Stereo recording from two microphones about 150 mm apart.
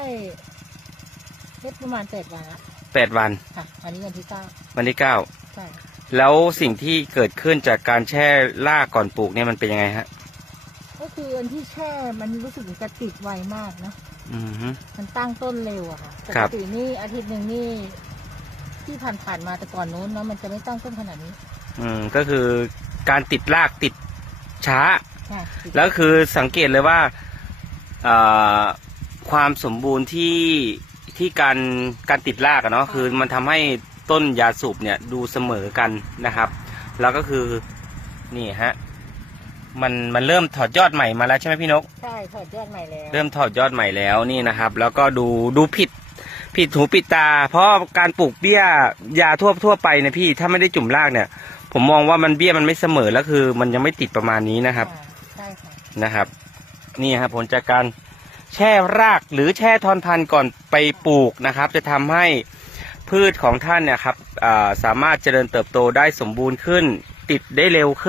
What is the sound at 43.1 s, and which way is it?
Speech, centre (ahead or behind).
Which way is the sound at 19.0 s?
25° right (ahead or behind).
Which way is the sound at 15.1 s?
25° right (ahead or behind).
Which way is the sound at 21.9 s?
5° left (ahead or behind).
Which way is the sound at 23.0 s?
Centre (ahead or behind).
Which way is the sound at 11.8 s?
25° right (ahead or behind).